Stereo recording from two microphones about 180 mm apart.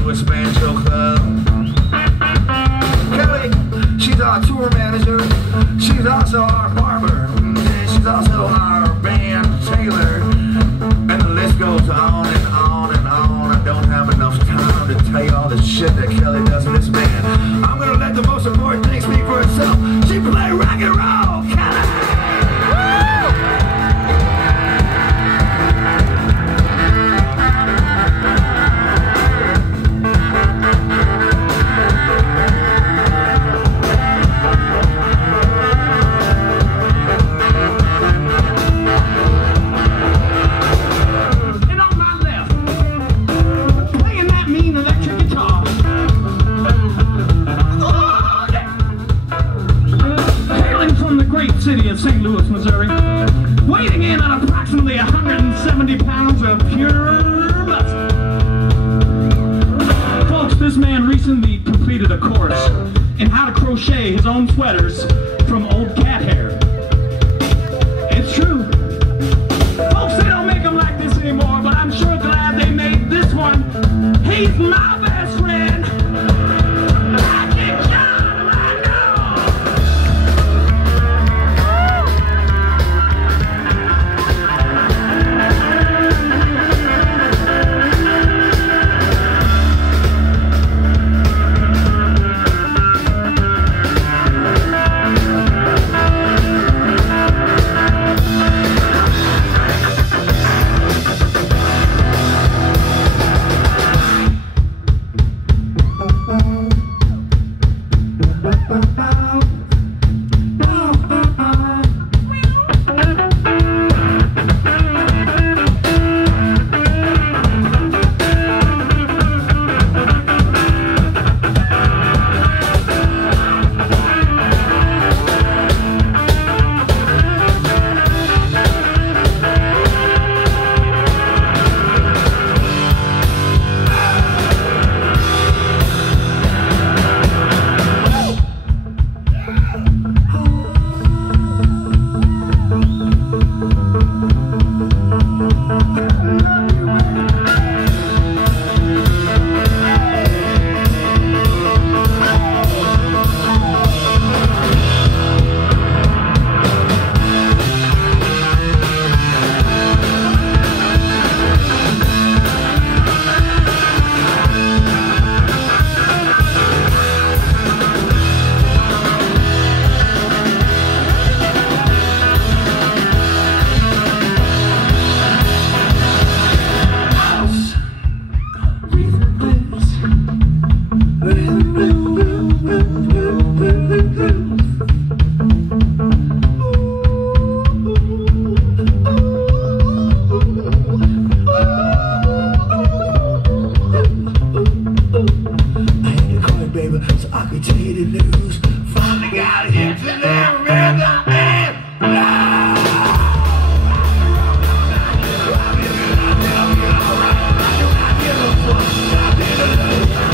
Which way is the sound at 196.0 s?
45° left (ahead or behind).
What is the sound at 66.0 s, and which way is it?
Music, 45° left (ahead or behind).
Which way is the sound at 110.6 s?
50° left (ahead or behind).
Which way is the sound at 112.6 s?
45° left (ahead or behind).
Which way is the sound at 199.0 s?
45° left (ahead or behind).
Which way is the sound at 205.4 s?
50° left (ahead or behind).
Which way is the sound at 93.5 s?
45° left (ahead or behind).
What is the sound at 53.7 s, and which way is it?
A man's voice, 30° left (ahead or behind).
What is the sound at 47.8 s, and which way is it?
Music, 35° left (ahead or behind).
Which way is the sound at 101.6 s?
40° left (ahead or behind).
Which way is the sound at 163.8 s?
45° left (ahead or behind).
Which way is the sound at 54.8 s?
40° left (ahead or behind).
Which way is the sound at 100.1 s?
50° left (ahead or behind).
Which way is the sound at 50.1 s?
30° left (ahead or behind).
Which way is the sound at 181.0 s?
45° left (ahead or behind).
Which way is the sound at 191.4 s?
50° left (ahead or behind).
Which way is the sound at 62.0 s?
35° left (ahead or behind).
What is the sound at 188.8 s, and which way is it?
Music, 45° left (ahead or behind).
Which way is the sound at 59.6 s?
35° left (ahead or behind).